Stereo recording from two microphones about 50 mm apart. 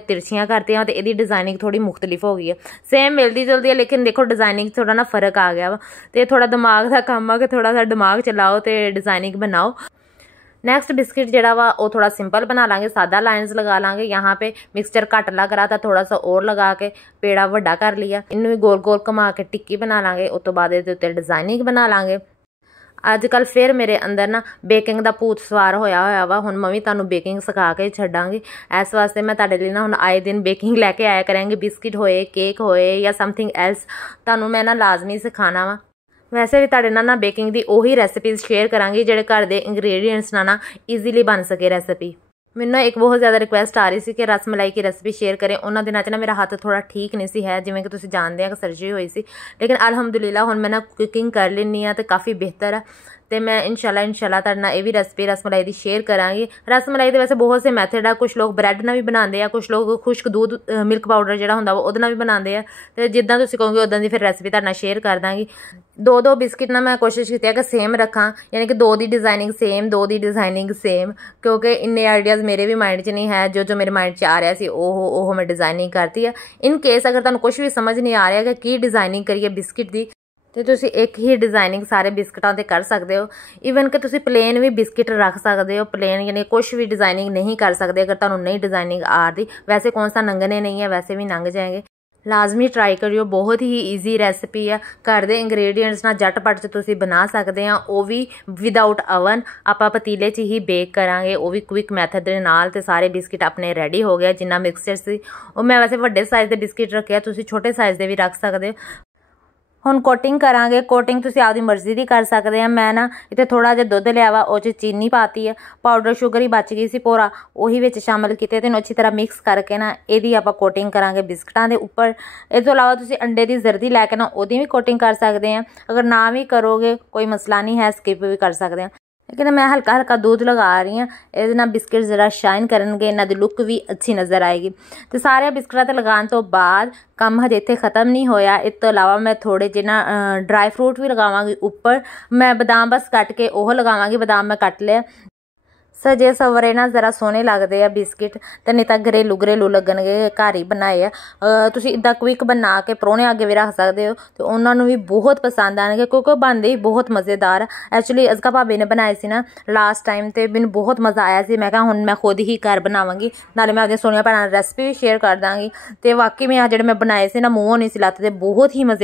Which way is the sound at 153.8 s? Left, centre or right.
Left.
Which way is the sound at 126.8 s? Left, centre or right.
Left.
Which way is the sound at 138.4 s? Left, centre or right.
Left.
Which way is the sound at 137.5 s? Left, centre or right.
Left.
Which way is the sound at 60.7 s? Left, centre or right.
Left.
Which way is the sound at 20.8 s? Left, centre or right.
Left.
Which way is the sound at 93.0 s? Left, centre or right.
Centre.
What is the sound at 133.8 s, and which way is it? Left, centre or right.
A woman's voice, left.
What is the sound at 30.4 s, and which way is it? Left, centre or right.
A woman's voice, left.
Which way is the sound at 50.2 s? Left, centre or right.
Left.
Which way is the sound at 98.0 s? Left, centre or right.
Left.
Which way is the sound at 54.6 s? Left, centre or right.
Left.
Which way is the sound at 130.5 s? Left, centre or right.
Left.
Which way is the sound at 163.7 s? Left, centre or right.
Left.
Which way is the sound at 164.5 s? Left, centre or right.
Left.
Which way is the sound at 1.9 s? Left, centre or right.
Left.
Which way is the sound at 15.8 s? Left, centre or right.
Left.